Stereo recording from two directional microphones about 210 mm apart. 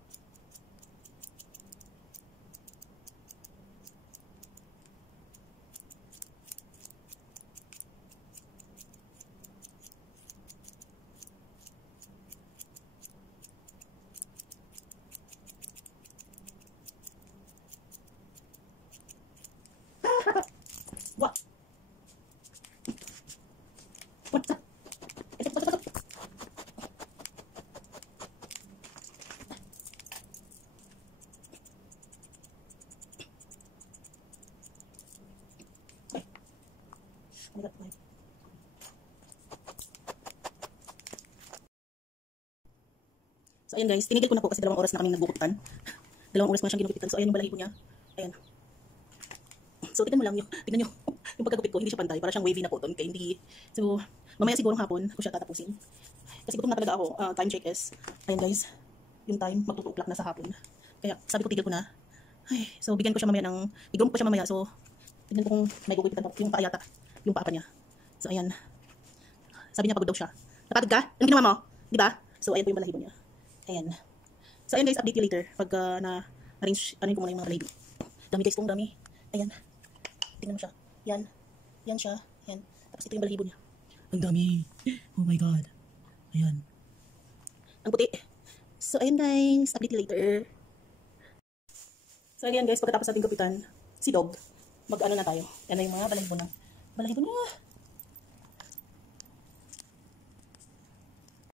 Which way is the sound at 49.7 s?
5° left (ahead or behind).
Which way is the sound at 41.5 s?
10° right (ahead or behind).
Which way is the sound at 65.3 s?
20° left (ahead or behind).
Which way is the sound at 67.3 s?
5° left (ahead or behind).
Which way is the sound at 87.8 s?
5° right (ahead or behind).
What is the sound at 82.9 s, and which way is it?
Speech, 5° right (ahead or behind).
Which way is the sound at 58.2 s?
10° left (ahead or behind).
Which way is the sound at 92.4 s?
10° left (ahead or behind).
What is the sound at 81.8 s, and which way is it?
Speech, 25° left (ahead or behind).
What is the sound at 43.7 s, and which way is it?
A woman's voice, 30° left (ahead or behind).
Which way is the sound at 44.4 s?
15° left (ahead or behind).